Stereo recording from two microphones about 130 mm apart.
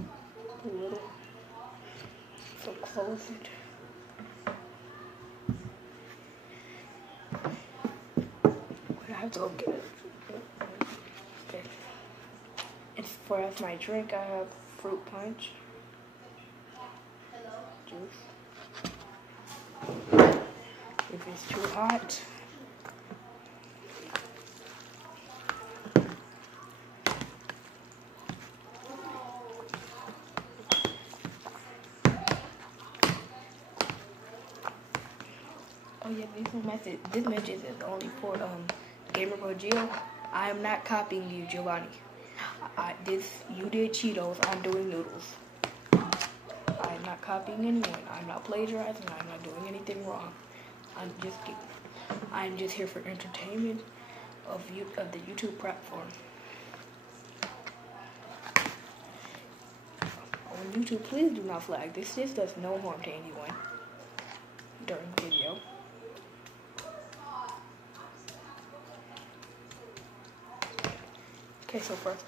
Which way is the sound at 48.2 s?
10° left (ahead or behind).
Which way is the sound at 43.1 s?
10° left (ahead or behind).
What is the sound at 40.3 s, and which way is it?
A woman's voice, 10° left (ahead or behind).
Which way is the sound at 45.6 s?
10° right (ahead or behind).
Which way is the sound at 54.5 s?
5° left (ahead or behind).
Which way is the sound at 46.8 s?
Centre (ahead or behind).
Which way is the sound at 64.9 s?
10° right (ahead or behind).